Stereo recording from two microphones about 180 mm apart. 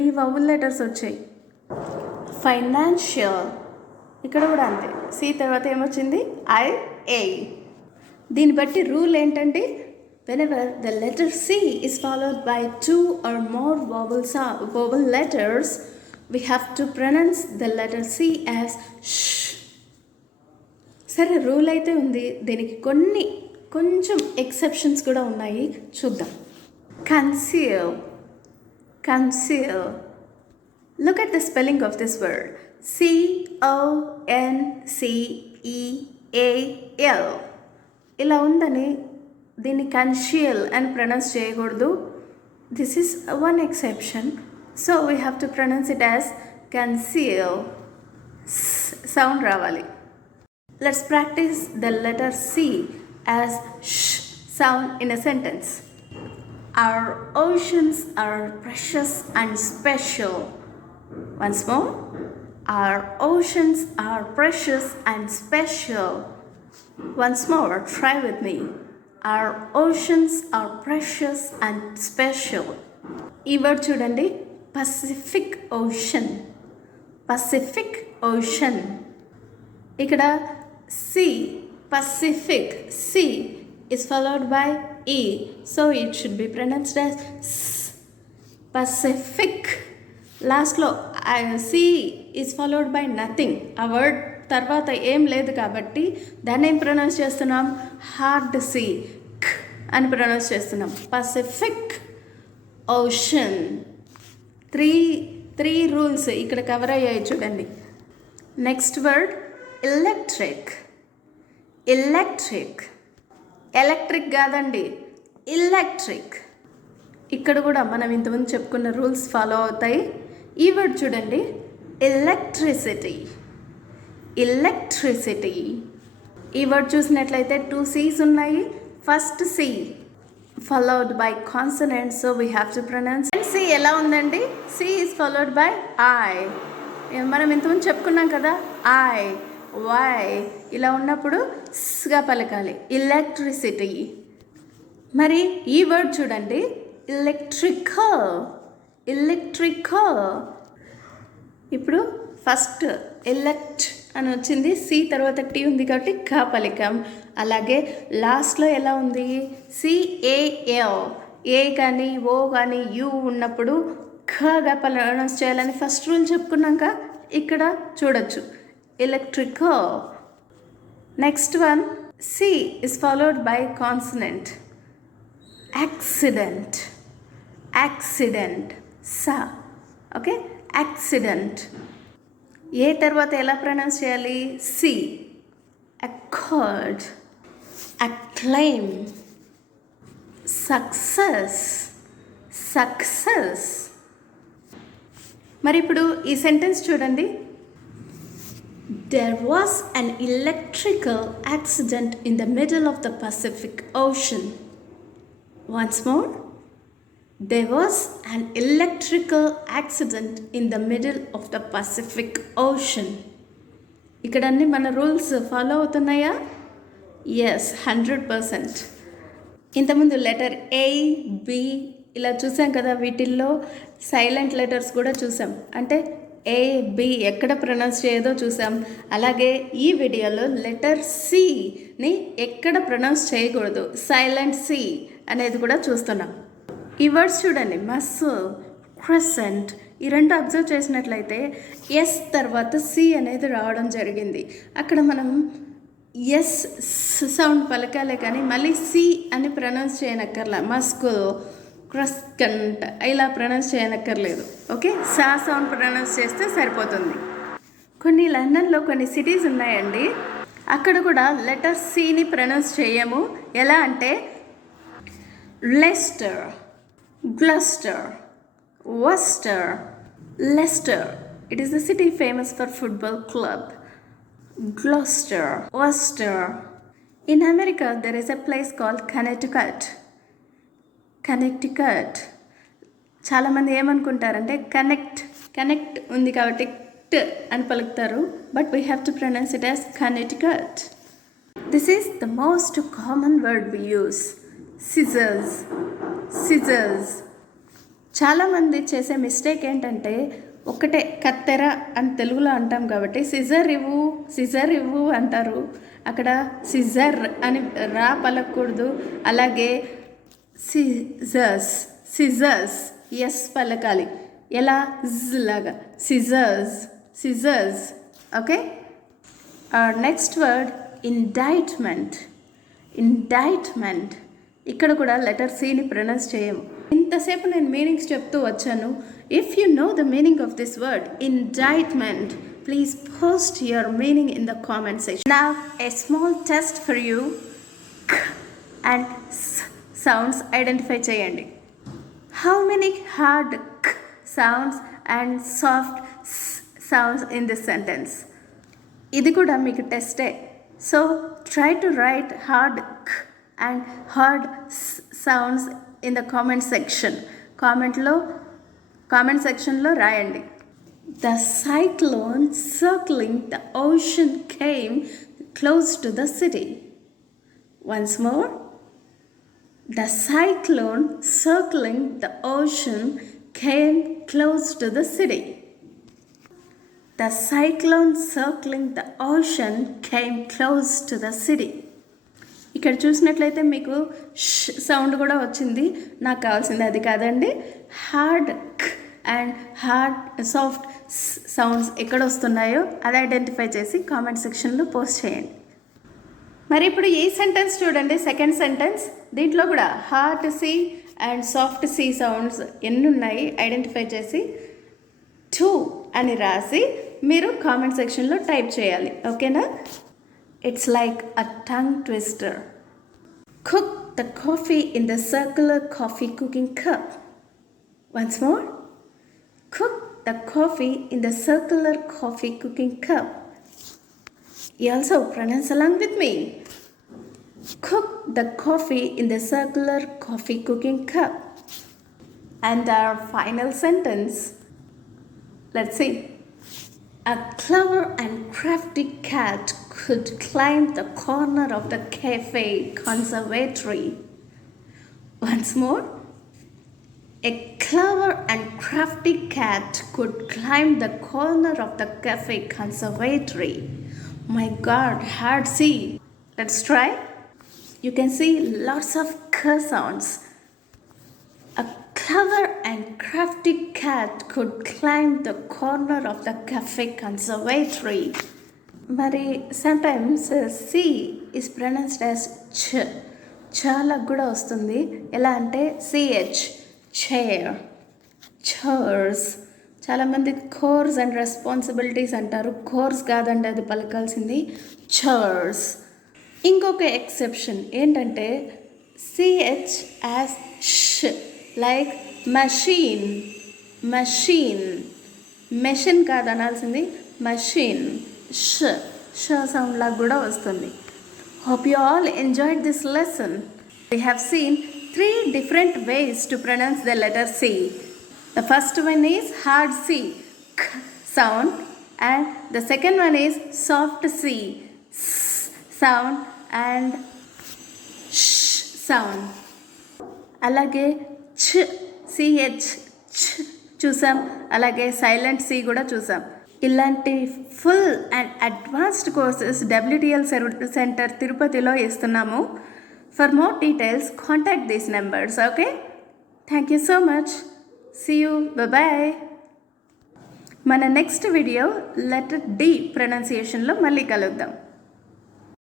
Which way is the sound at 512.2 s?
10° right (ahead or behind).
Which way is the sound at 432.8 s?
10° right (ahead or behind).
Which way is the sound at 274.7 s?
10° right (ahead or behind).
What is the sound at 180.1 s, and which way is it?
A woman's voice, 5° right (ahead or behind).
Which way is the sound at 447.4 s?
5° right (ahead or behind).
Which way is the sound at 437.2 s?
10° right (ahead or behind).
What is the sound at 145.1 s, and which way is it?
A woman's voice, 5° right (ahead or behind).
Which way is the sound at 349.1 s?
5° right (ahead or behind).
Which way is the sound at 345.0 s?
10° right (ahead or behind).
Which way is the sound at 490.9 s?
5° right (ahead or behind).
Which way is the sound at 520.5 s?
10° right (ahead or behind).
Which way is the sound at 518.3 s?
10° right (ahead or behind).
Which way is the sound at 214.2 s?
5° right (ahead or behind).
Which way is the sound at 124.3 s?
5° right (ahead or behind).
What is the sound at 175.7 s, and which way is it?
A woman's voice, 5° right (ahead or behind).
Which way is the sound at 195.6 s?
5° right (ahead or behind).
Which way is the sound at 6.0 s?
5° right (ahead or behind).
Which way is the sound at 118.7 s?
5° right (ahead or behind).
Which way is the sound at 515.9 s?
10° right (ahead or behind).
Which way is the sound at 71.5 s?
5° right (ahead or behind).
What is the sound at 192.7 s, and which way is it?
A woman's voice, 5° right (ahead or behind).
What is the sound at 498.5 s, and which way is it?
A woman's voice, 10° right (ahead or behind).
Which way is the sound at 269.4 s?
10° right (ahead or behind).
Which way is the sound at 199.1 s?
5° right (ahead or behind).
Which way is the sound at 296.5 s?
10° right (ahead or behind).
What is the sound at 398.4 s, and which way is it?
A woman's voice, 10° right (ahead or behind).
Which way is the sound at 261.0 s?
5° right (ahead or behind).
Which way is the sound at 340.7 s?
5° right (ahead or behind).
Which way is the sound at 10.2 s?
5° right (ahead or behind).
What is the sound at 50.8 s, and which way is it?
A woman's voice, 5° right (ahead or behind).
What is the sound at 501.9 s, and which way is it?
A woman's voice, 5° right (ahead or behind).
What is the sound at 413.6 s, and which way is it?
A woman's voice, 10° right (ahead or behind).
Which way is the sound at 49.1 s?
10° right (ahead or behind).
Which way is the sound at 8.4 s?
10° right (ahead or behind).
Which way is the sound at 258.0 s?
10° right (ahead or behind).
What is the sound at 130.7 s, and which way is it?
A woman's voice, 5° right (ahead or behind).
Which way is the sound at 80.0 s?
5° right (ahead or behind).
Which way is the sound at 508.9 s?
10° right (ahead or behind).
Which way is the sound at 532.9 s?
10° right (ahead or behind).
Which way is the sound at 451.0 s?
5° right (ahead or behind).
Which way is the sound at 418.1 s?
10° right (ahead or behind).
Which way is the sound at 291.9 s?
5° right (ahead or behind).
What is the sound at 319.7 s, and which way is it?
A woman's voice, 10° right (ahead or behind).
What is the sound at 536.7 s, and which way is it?
A woman's voice, 10° right (ahead or behind).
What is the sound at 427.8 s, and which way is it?
A woman's voice, 10° right (ahead or behind).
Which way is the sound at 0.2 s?
5° right (ahead or behind).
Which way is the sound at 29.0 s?
5° right (ahead or behind).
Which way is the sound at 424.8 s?
10° right (ahead or behind).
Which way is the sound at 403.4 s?
5° right (ahead or behind).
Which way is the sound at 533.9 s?
10° right (ahead or behind).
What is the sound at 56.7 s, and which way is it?
A woman's voice, 5° right (ahead or behind).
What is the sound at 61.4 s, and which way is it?
A woman's voice, 5° right (ahead or behind).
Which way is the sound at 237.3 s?
10° right (ahead or behind).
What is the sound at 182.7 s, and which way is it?
A woman's voice, 5° right (ahead or behind).